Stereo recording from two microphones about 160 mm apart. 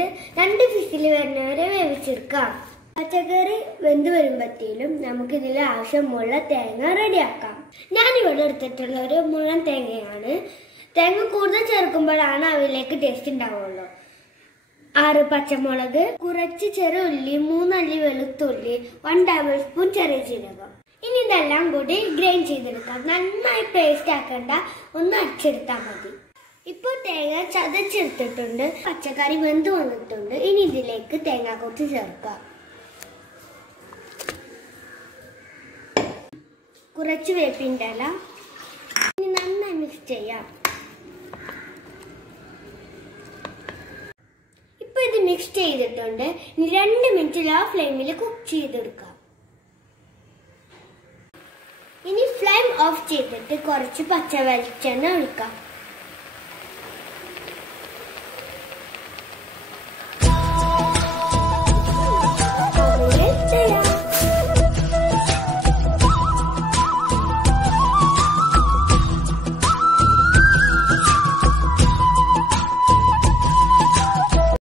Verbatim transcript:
രണ്ട് വിസിൽ വരുന്നവരെ വേവിച്ചെടുക്കാം. പച്ചക്കറി വെന്ത് വരുമ്പോഴത്തേലും നമുക്ക് ഇതിൽ ആവശ്യമുള്ള തേങ്ങ റെഡിയാക്കാം. ഞാനിവിടെ എടുത്തിട്ടുള്ള ഒരു മുഴുവൻ തേങ്ങയാണ്. തേങ്ങ കൂടുതൽ ചേർക്കുമ്പോഴാണ് അവയിലേക്ക് ടേസ്റ്റ് ഉണ്ടാവുള്ളൂ. ആറ് പച്ചമുളക്, കുറച്ച് ചെറുള്ളി, മൂന്നല്ലി വെളുത്തുള്ളി, വൺ ടേബിൾ സ്പൂൺ ചെറിയ ജീരകം. ഇനി ഇതെല്ലാം കൂടി ഗ്രൈൻഡ് ചെയ്തെടുക്കാം. നന്നായി പേസ്റ്റ് ആക്കണ്ട, ഒന്ന് അടിച്ചെടുത്താൽ മതി. ഇപ്പോൾ തേങ്ങ ചതച്ചെടുത്തിട്ടുണ്ട്, പച്ചക്കറി വെന്ത് വന്നിട്ടുണ്ട്. ഇനി ഇതിലേക്ക് തേങ്ങ കുറച്ച് ചേർക്കാം. കുറച്ച് വേപ്പിൻ്റെ ഇല. ഇനി നന്നായി മിക്സ് ചെയ്യാം. ഇപ്പൊ ഇത് മിക്സ് ചെയ്തിട്ടുണ്ട്. ഇനി രണ്ട് മിനിറ്റ് ലോ ഫ്ലെയിമിൽ കുക്ക് ചെയ്തെടുക്കാം. ഇനി ഫ്ലെയിം ഓഫ് ചെയ്തിട്ട് കുറച്ച് പച്ച വെളിച്ചെണ്ണ ഒഴിക്കാം.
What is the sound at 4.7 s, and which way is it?
A woman's voice, 75° right (ahead or behind).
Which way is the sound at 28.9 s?
50° right (ahead or behind).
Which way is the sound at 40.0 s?
50° right (ahead or behind).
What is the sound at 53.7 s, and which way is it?
A child's voice, 35° right (ahead or behind).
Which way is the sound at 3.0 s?
45° right (ahead or behind).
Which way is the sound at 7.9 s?
30° left (ahead or behind).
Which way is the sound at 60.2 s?
Centre (ahead or behind).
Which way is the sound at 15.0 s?
35° left (ahead or behind).